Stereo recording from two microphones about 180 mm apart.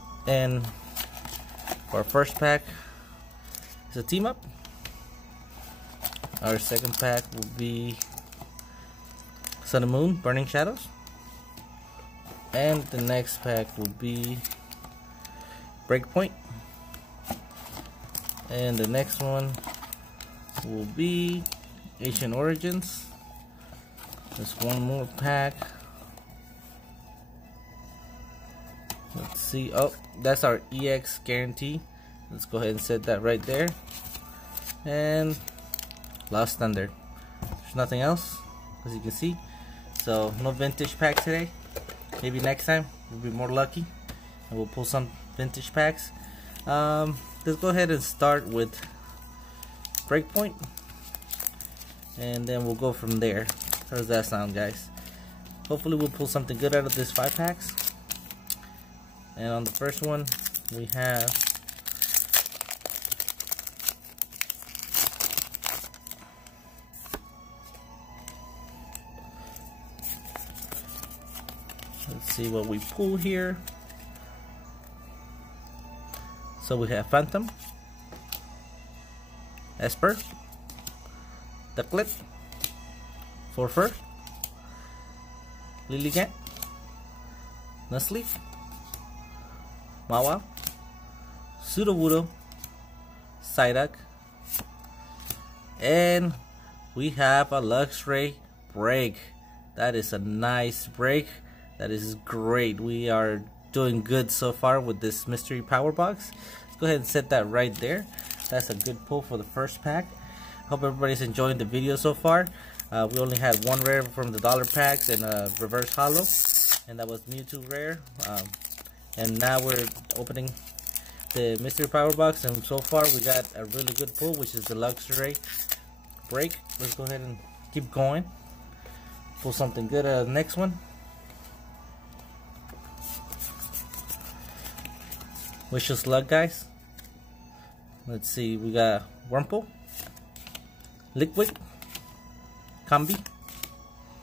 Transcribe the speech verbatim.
And for our first pack is a team up. Our second pack will be Sun and Moon, Burning Shadows. And the next pack will be Breakpoint. And the next one will be Ancient Origins. There's one more pack. Let's see. Oh, that's our E X guarantee. Let's go ahead and set that right there. And Lost Thunder. There's nothing else, as you can see. So no vintage pack today. Maybe next time we'll be more lucky and we'll pull some vintage packs. Um, let's go ahead and start with Breakpoint, and then we'll go from there. How does that sound, guys? Hopefully we'll pull something good out of this five packs. And on the first one we have let's see what we pull here. So we have Phantom, Esper, Ducklett, Forfur, Lilligant, Nuzleaf, Mawa, Sudowoodo, Psyduck, and we have a Luxray break. That is a nice break. That is great. We are doing good so far with this mystery power box. Let's go ahead and set that right there. That's a good pull for the first pack. Hope everybody's enjoying the video so far. Uh, we only had one rare from the dollar packs and a reverse holo, and that was Mewtwo rare. Um, and now we're opening the mystery power box, and so far we got a really good pull, which is the Luxray break. Let's go ahead and keep going. Pull something good out of the next one. Wish us luck, guys. Let's see, we got Wurmple, Liquid, Combi,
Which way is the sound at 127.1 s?
20° right (ahead or behind).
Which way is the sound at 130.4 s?
Centre (ahead or behind).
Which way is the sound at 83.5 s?
Centre (ahead or behind).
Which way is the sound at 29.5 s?
5° left (ahead or behind).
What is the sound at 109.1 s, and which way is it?
Speech, 20° right (ahead or behind).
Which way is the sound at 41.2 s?
Centre (ahead or behind).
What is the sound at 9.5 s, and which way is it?
Speech, centre (ahead or behind).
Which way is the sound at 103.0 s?
Centre (ahead or behind).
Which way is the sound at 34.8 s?
Centre (ahead or behind).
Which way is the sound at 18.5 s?
5° left (ahead or behind).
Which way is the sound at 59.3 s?
Centre (ahead or behind).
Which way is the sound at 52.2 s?
Centre (ahead or behind).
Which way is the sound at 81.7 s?
Centre (ahead or behind).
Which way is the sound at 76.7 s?
5° left (ahead or behind).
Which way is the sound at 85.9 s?
Centre (ahead or behind).